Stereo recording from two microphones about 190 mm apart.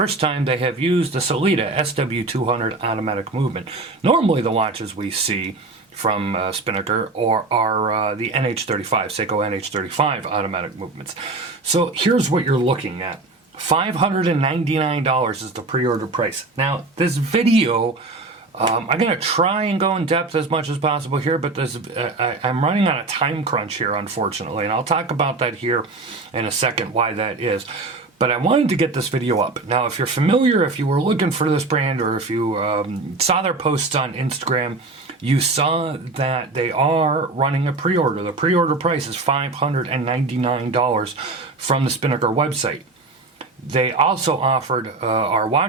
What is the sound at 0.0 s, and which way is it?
Speech, 30° right (ahead or behind).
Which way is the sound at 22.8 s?
30° right (ahead or behind).